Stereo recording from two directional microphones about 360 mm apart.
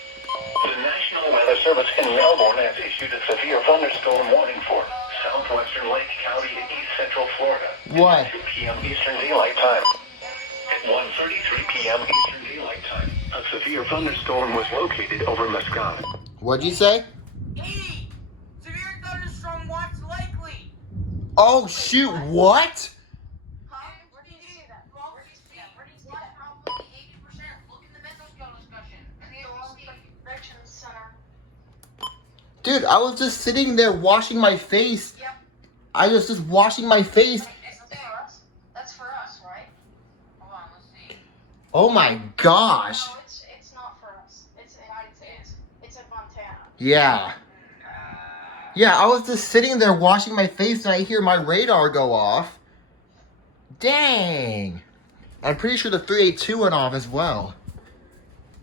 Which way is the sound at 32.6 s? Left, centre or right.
Centre.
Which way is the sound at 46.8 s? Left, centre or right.
Centre.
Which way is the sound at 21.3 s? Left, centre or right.
Centre.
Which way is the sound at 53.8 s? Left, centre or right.
Centre.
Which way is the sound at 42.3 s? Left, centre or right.
Centre.